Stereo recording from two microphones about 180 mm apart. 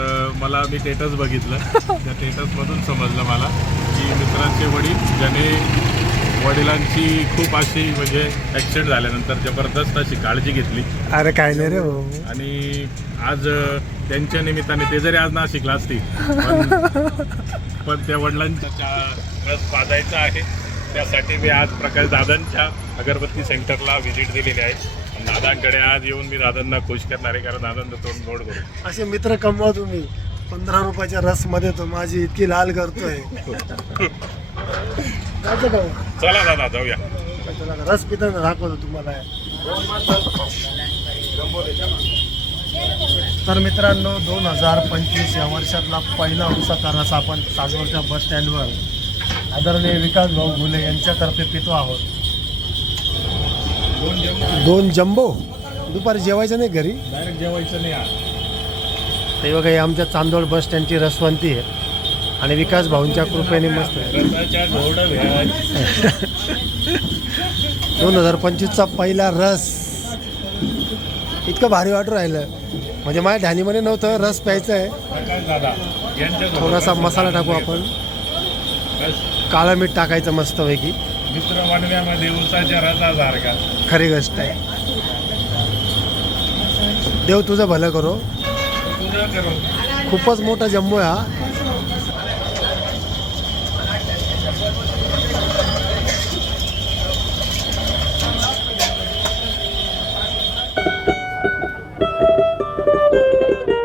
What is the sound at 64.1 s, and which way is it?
Speech, 55° left (ahead or behind).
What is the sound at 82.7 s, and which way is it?
Speech, 60° left (ahead or behind).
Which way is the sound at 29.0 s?
5° right (ahead or behind).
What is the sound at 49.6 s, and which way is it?
Speech, 15° right (ahead or behind).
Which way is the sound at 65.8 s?
5° right (ahead or behind).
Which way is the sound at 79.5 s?
5° right (ahead or behind).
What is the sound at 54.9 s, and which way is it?
Speech, 20° right (ahead or behind).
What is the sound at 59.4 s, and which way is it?
Speech, centre (ahead or behind).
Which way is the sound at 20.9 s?
15° left (ahead or behind).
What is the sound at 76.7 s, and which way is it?
A man's voice, 5° right (ahead or behind).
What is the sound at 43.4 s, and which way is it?
Speech, 5° right (ahead or behind).